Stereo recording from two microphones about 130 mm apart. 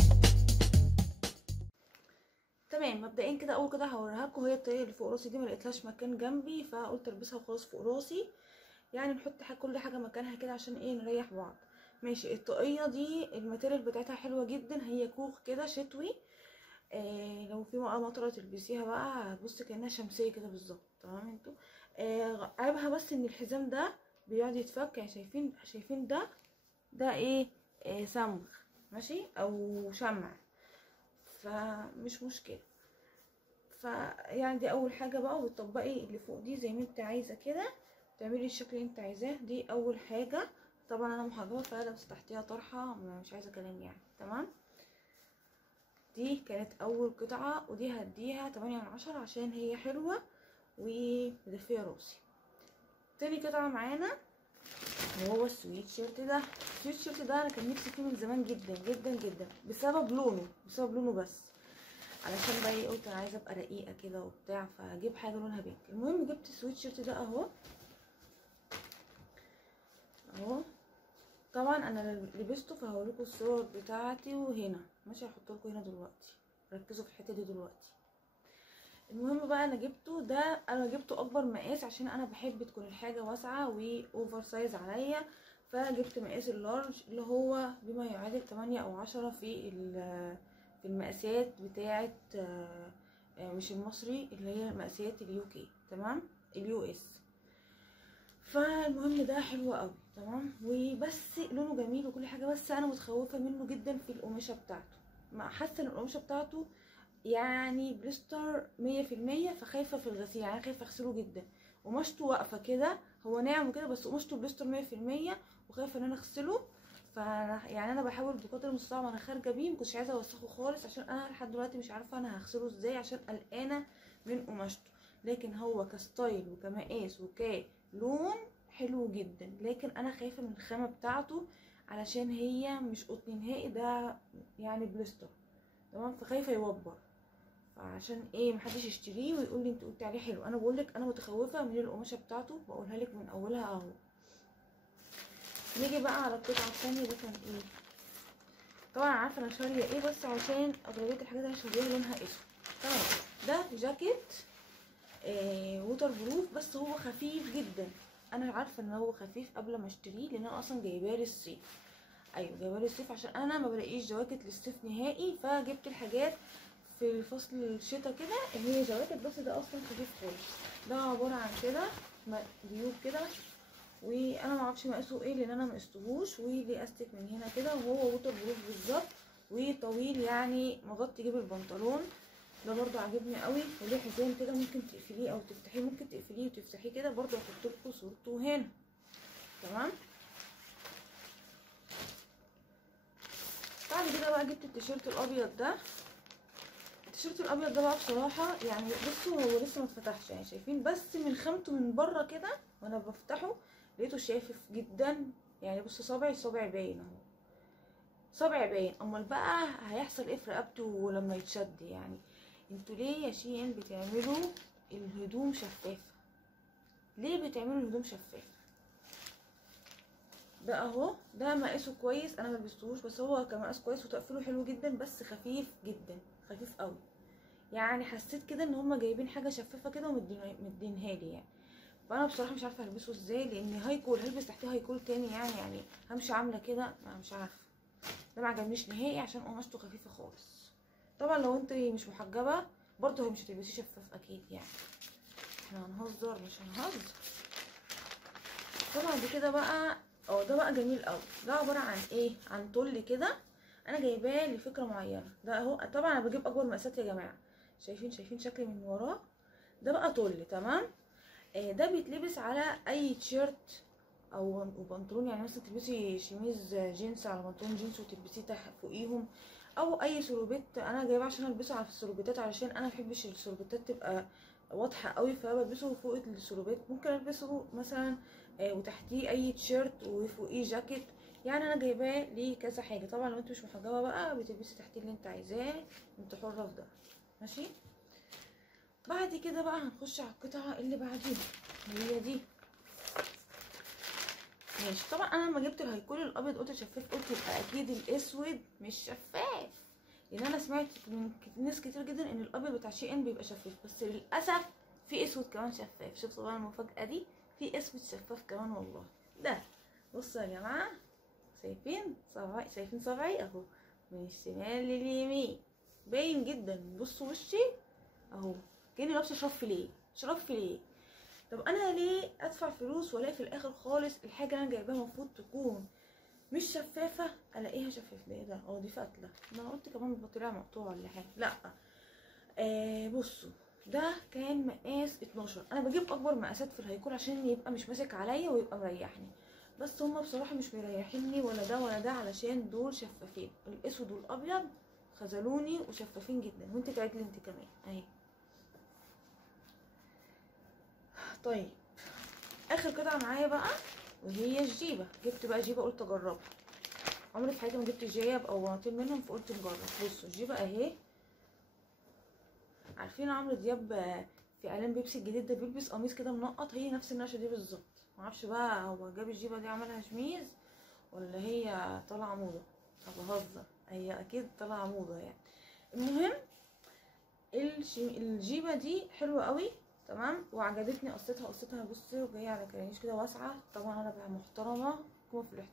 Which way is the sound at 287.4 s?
15° right (ahead or behind).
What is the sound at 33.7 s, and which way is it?
Speech, 5° right (ahead or behind).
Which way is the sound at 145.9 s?
10° right (ahead or behind).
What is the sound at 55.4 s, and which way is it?
Speech, 15° right (ahead or behind).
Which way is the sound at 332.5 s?
5° right (ahead or behind).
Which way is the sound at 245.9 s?
10° right (ahead or behind).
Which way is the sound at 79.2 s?
10° right (ahead or behind).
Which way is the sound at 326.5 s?
15° right (ahead or behind).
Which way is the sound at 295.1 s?
10° right (ahead or behind).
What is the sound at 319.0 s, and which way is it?
A woman's voice, 10° right (ahead or behind).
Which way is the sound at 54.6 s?
10° left (ahead or behind).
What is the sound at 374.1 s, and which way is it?
Speech, 10° right (ahead or behind).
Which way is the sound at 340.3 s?
15° right (ahead or behind).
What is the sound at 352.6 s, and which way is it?
Speech, 10° right (ahead or behind).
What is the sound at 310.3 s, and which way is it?
A woman's voice, 5° right (ahead or behind).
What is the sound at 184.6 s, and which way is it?
Speech, 10° right (ahead or behind).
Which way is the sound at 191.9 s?
45° right (ahead or behind).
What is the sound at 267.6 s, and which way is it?
Speech, 30° right (ahead or behind).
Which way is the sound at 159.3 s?
10° right (ahead or behind).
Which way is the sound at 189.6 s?
15° right (ahead or behind).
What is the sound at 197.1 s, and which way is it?
Speech, 10° right (ahead or behind).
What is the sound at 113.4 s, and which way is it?
Speech, 10° right (ahead or behind).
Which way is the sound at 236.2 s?
10° right (ahead or behind).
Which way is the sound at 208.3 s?
10° right (ahead or behind).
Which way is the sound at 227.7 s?
5° right (ahead or behind).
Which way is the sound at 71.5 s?
10° right (ahead or behind).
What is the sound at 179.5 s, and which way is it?
Speech, 15° right (ahead or behind).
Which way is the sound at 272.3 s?
10° right (ahead or behind).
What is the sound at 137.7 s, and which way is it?
Speech, 10° right (ahead or behind).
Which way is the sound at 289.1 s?
10° right (ahead or behind).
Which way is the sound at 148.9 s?
10° right (ahead or behind).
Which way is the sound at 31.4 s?
5° right (ahead or behind).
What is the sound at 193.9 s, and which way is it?
Speech, 10° right (ahead or behind).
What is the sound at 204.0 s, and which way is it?
Speech, 10° right (ahead or behind).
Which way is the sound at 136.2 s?
10° right (ahead or behind).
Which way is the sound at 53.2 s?
10° right (ahead or behind).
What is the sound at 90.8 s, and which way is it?
A woman's voice, 10° right (ahead or behind).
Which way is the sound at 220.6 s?
10° right (ahead or behind).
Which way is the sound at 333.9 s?
5° right (ahead or behind).